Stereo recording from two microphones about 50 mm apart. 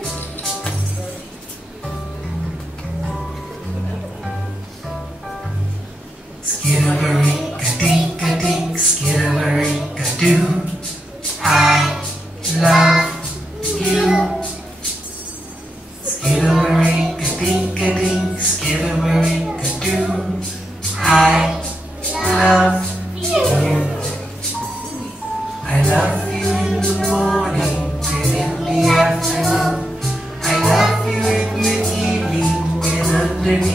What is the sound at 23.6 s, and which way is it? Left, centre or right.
Music, centre.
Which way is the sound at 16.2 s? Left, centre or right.
Centre.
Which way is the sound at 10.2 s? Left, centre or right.
Centre.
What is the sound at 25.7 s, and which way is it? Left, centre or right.
Music, centre.